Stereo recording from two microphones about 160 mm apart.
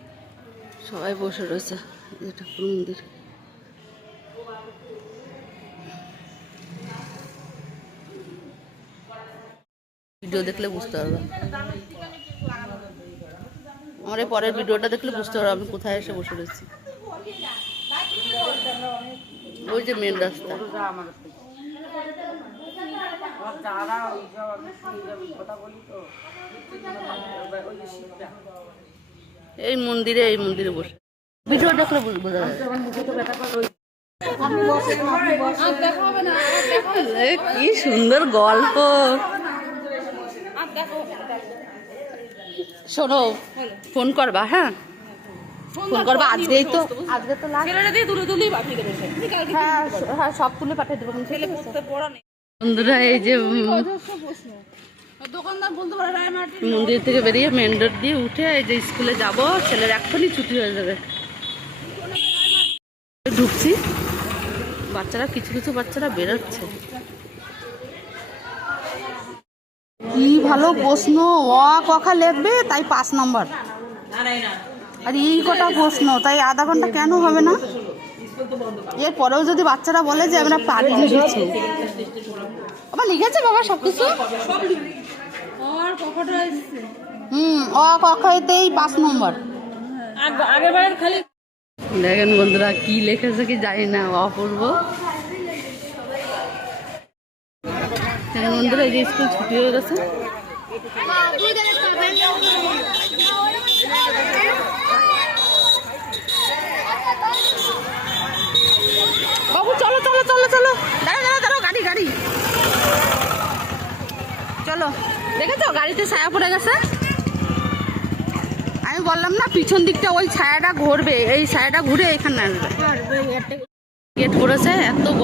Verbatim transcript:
সবাই বসে রয়েছে, এটা ঠাকুর মন্দির। ভিডিও দেখলে বুঝতে পারবে, আমার এই পরের ভিডিওটা দেখলে বুঝতে পারবে আমি কোথায় এসে বসে রয়েছি। ওই যে মেন রাস্তা, এই মন্দিরে এই মন্দিরে বসে ভিডিও দেখলে বোঝা যাবে। কি সুন্দর গল্প। শোনো, ফোন করবা, হ্যাঁ ফোন করবা। আজকেই তো আজকে তো হ্যাঁ সব তুলে পাঠিয়ে দেবো। বন্ধুরা এই যে মন্দির থেকে বেরিয়ে মেন রোড দিয়ে উঠে এই যে স্কুলে যাব, ছেলের এখনই ছুটি হয়ে যাবে। ঢুকছি, বাচ্চারা কিছু কিছু বাচ্চারা বেরোচ্ছে। কি ভালো প্রশ্ন, অ কথা লিখবে তাই পাঁচ নম্বর, আর এই কটা প্রশ্ন তাই আধা ঘন্টা কেন হবে না? এরপরেও যদি বাচ্চারা বলে যে আমরা পারিনি কিছু, আবার লিখেছে বাবা সবকিছু। হুম অ কখাতেই পাঁচ নম্বর। দেখেন বন্ধুরা কি লিখেছে কি জানি না, অপূর্ব। বন্ধুরা এই যে স্কুল ছুটি হয়ে গেছে। বাবু চলো চলো চলো চলো, দাঁড়া দাঁড়া দাঁড়াও, গাড়ি গাড়ি চলো। দেখেছো গাড়িতে ছায়া পড়ে গেছে। আমি বললাম না পিছন দিকটা ওই ছায়াটা ঘুরবে, এই ছায়াটা ঘুরে এখানে আসবে। গেট পড়েছে এত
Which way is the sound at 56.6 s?
40° right (ahead or behind).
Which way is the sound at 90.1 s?
40° left (ahead or behind).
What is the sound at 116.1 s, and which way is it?
A woman's voice, 30° right (ahead or behind).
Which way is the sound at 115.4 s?
30° right (ahead or behind).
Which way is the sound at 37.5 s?
20° right (ahead or behind).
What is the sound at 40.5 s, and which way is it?
Chatter, 40° right (ahead or behind).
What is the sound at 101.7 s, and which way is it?
Chatter, 60° left (ahead or behind).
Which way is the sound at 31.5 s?
25° right (ahead or behind).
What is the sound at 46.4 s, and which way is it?
Speech, 25° right (ahead or behind).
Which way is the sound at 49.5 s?
15° right (ahead or behind).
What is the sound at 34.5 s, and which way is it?
A man's voice, centre (ahead or behind).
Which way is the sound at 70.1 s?
20° right (ahead or behind).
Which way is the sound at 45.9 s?
35° right (ahead or behind).